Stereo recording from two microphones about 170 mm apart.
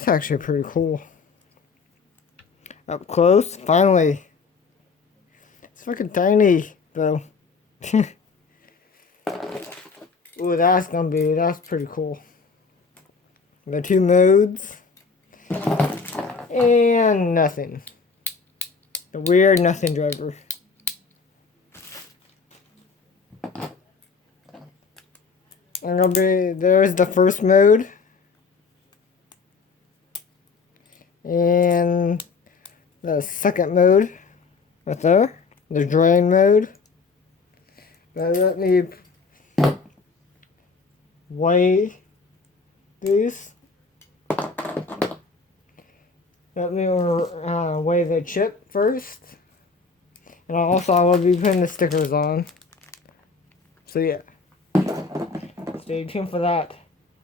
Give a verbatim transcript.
It's actually pretty cool. Up close, finally. It's fucking tiny, though. Ooh, that's gonna be, that's pretty cool. We got two modes. And nothing. The weird nothing driver. I'm gonna be, there's the first mode. And the second mode. Right there. The drain mode. But let me weigh these. Let me uh, weigh the chip first. And also I will be putting the stickers on. So yeah. Stay tuned for that.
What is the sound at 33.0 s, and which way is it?
Speech, 55° left (ahead or behind).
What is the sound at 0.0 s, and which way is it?
Speech, 55° left (ahead or behind).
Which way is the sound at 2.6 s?
40° left (ahead or behind).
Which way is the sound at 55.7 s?
35° left (ahead or behind).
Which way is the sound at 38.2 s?
60° left (ahead or behind).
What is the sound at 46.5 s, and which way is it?
Speech, 45° left (ahead or behind).